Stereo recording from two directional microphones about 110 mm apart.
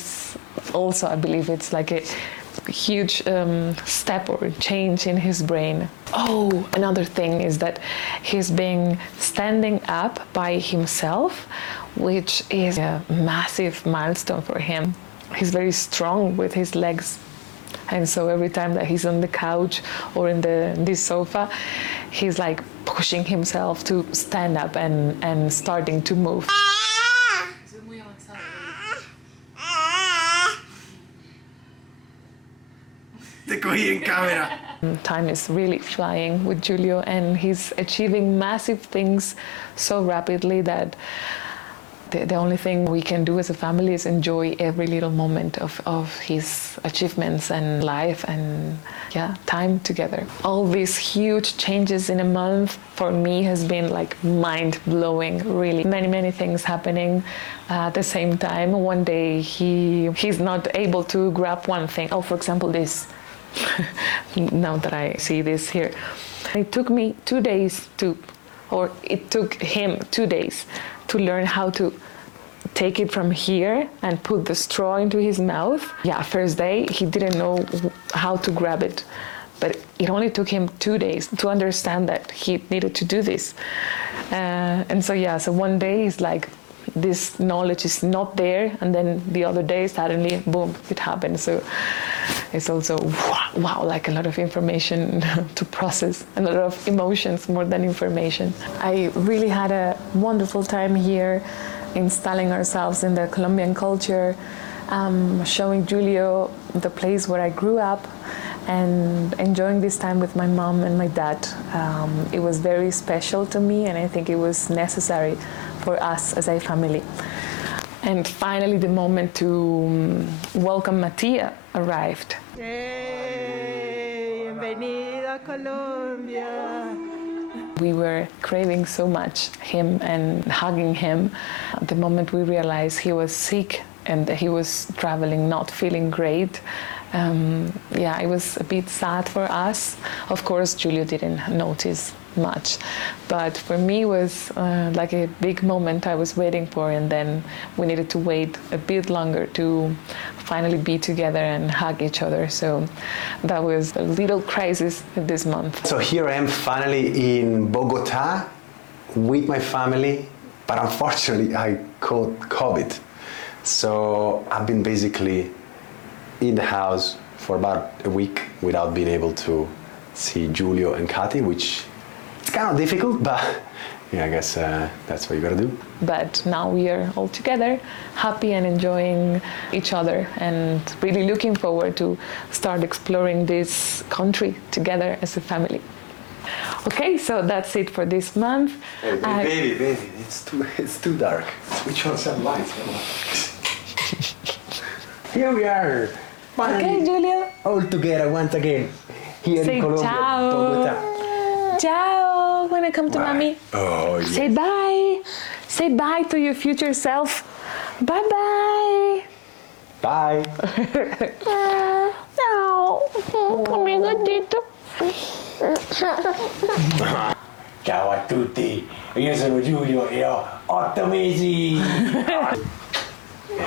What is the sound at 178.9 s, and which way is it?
A woman's voice, 25° left (ahead or behind).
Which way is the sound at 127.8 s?
25° left (ahead or behind).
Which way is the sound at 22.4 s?
25° left (ahead or behind).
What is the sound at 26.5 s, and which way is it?
Babbling, centre (ahead or behind).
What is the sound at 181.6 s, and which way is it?
Speech, 30° left (ahead or behind).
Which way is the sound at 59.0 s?
20° left (ahead or behind).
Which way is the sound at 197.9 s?
20° left (ahead or behind).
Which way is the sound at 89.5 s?
25° left (ahead or behind).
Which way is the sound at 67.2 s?
20° left (ahead or behind).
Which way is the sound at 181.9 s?
20° left (ahead or behind).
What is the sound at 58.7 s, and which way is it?
A woman's voice, 35° left (ahead or behind).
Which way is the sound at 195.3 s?
25° left (ahead or behind).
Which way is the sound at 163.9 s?
25° left (ahead or behind).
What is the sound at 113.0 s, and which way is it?
A woman's voice, 20° left (ahead or behind).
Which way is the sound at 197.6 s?
30° left (ahead or behind).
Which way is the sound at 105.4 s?
15° left (ahead or behind).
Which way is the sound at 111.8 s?
35° left (ahead or behind).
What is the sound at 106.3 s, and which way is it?
Speech, 35° left (ahead or behind).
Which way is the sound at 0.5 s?
20° left (ahead or behind).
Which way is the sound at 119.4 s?
35° left (ahead or behind).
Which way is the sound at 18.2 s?
30° left (ahead or behind).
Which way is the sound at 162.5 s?
25° left (ahead or behind).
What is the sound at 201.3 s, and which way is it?
Speech, 25° left (ahead or behind).